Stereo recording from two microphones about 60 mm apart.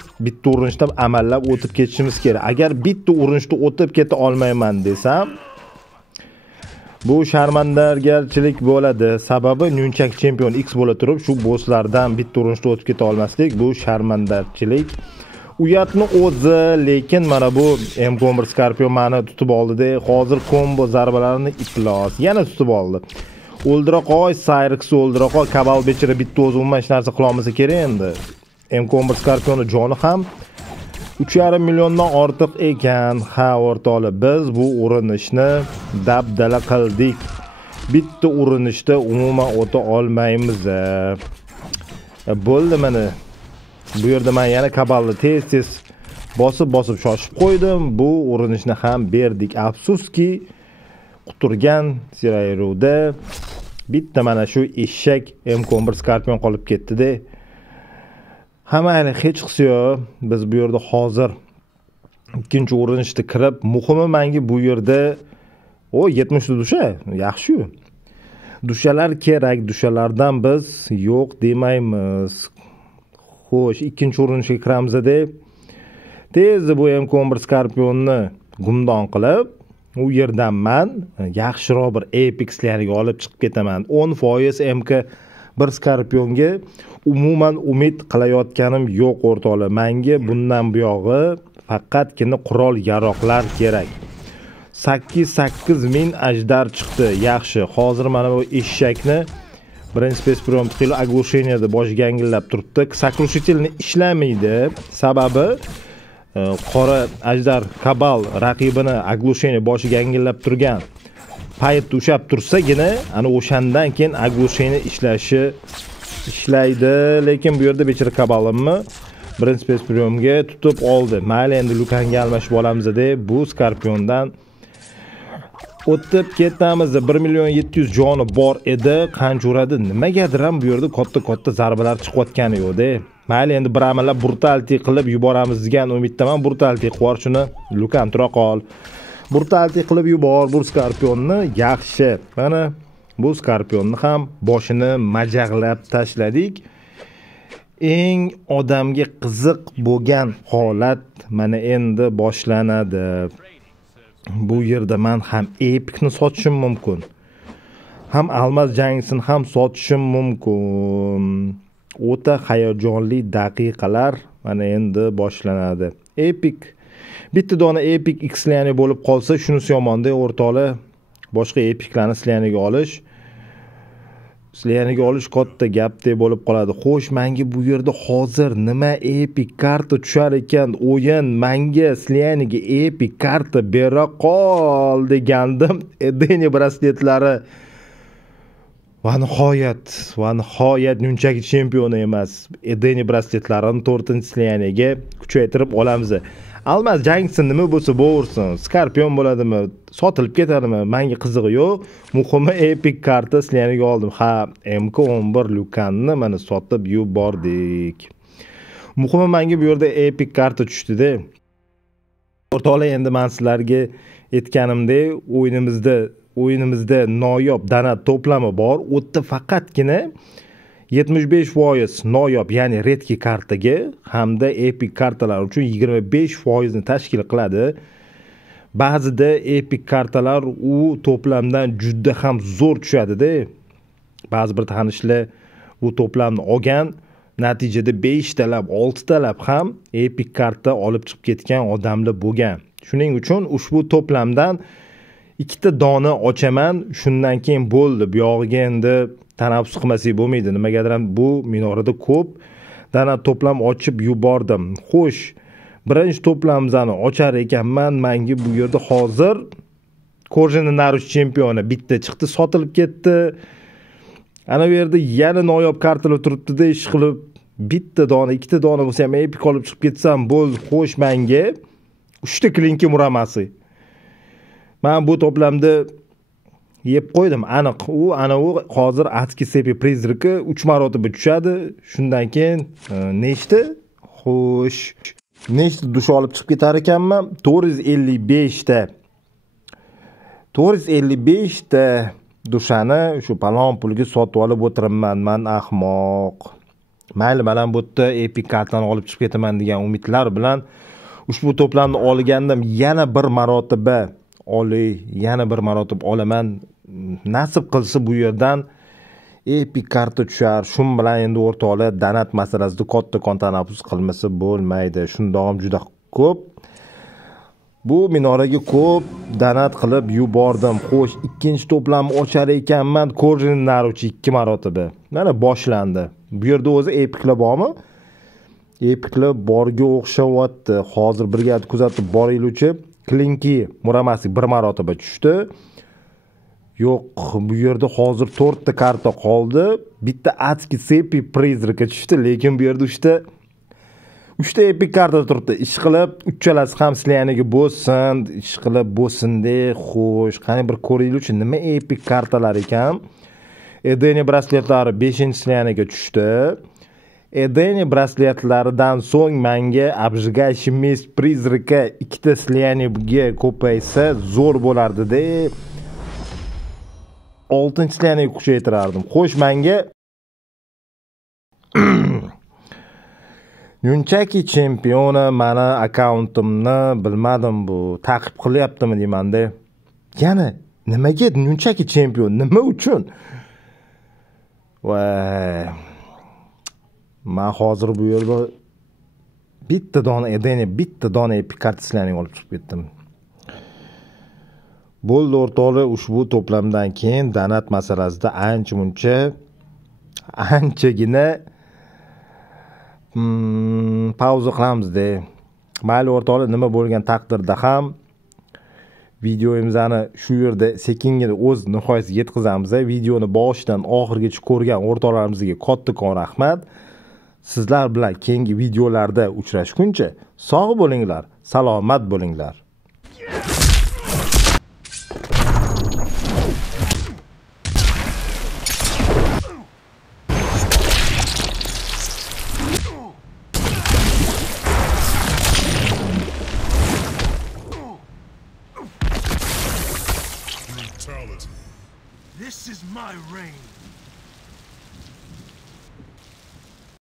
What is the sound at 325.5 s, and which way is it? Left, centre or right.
Speech, right.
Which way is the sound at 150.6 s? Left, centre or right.
Right.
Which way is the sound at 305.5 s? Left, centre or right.
Right.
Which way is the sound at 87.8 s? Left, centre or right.
Right.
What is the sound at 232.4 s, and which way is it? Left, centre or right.
Speech, centre.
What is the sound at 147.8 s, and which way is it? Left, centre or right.
Speech, centre.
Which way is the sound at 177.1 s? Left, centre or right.
Right.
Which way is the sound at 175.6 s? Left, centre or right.
Right.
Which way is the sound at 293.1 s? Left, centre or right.
Right.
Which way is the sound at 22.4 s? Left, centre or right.
Centre.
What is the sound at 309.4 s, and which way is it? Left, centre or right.
Speech, right.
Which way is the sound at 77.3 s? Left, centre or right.
Right.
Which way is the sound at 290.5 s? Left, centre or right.
Right.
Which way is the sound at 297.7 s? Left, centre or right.
Centre.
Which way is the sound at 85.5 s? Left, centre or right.
Right.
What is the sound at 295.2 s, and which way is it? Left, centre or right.
Speech, right.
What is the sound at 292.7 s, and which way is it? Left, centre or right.
Speech, right.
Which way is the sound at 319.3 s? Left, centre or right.
Right.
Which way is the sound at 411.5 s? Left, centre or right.
Right.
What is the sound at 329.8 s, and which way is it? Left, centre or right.
Speech, right.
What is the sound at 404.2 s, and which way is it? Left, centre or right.
Speech, right.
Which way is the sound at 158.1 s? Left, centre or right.
Right.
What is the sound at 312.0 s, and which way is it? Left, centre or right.
Speech, right.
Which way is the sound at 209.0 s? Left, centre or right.
Centre.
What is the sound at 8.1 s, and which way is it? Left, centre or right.
Speech, right.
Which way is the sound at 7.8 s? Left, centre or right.
Right.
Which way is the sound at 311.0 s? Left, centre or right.
Right.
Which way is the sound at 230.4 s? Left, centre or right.
Centre.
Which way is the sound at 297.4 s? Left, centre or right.
Right.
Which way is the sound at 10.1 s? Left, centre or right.
Right.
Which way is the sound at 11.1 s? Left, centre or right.
Centre.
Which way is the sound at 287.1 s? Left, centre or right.
Right.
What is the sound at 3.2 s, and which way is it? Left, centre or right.
Speech, centre.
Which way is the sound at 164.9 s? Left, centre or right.
Right.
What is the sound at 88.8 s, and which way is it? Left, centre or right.
A man's voice, right.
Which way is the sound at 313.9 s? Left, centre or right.
Right.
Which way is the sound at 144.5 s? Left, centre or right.
Centre.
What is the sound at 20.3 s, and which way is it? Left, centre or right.
Speech, centre.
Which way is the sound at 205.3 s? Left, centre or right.
Right.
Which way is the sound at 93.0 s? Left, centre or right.
Centre.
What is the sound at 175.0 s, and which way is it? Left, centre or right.
Speech, centre.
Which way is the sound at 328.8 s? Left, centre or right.
Right.